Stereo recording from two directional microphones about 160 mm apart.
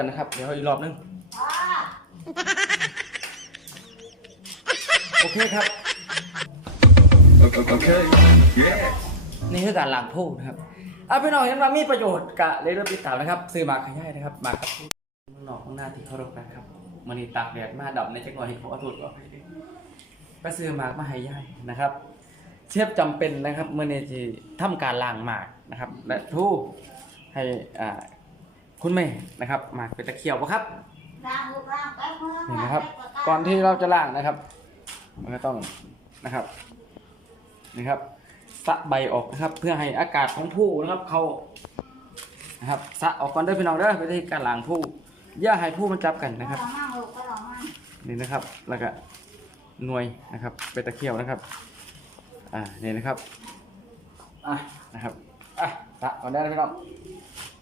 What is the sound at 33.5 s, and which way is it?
A man's voice, centre (ahead or behind).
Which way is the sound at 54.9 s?
15° right (ahead or behind).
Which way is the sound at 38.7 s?
5° right (ahead or behind).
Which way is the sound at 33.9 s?
20° left (ahead or behind).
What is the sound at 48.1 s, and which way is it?
Speech, 10° right (ahead or behind).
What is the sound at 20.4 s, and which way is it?
A man's voice, 15° right (ahead or behind).